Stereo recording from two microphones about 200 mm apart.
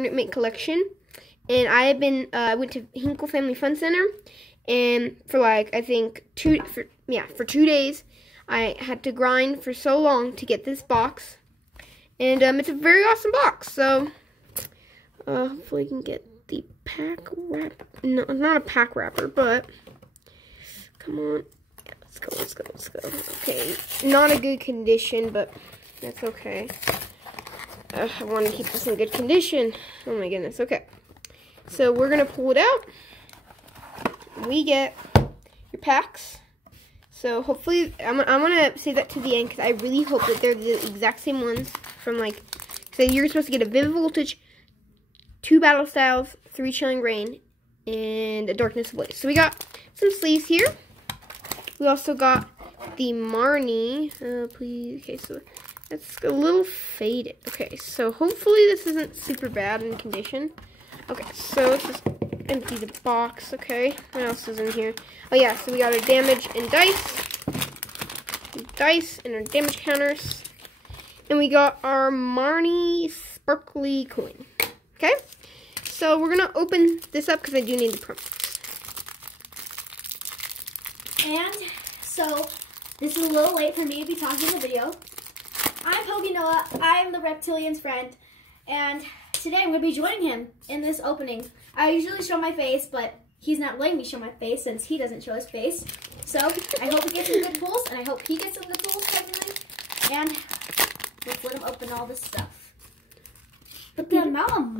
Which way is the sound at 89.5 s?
30° left (ahead or behind).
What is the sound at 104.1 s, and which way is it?
A woman's voice, 30° left (ahead or behind).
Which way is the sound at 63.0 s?
5° right (ahead or behind).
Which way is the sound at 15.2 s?
15° right (ahead or behind).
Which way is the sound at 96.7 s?
Centre (ahead or behind).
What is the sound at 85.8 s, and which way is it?
A woman's voice, 35° left (ahead or behind).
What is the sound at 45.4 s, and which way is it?
A woman's voice, 5° left (ahead or behind).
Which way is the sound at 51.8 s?
10° right (ahead or behind).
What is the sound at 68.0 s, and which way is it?
Crumpling, 5° right (ahead or behind).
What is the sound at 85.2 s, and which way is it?
Crumpling, centre (ahead or behind).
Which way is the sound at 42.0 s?
5° left (ahead or behind).